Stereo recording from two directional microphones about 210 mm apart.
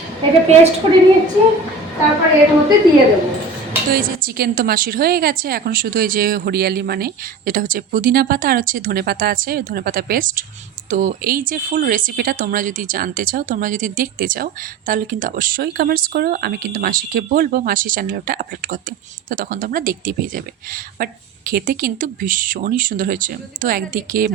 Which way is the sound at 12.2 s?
45° right (ahead or behind).